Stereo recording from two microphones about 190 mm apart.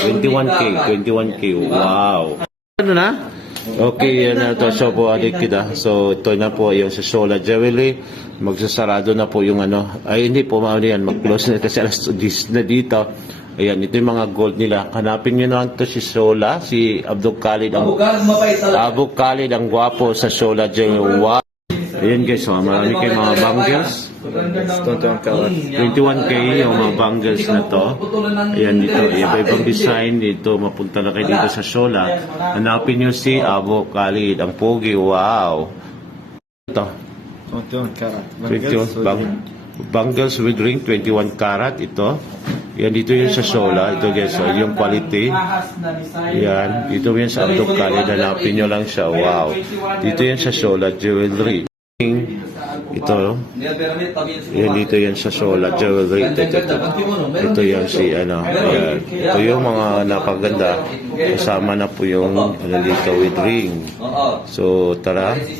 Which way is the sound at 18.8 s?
5° right (ahead or behind).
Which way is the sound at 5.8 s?
5° right (ahead or behind).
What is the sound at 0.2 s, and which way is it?
A man's voice, centre (ahead or behind).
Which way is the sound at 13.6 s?
Centre (ahead or behind).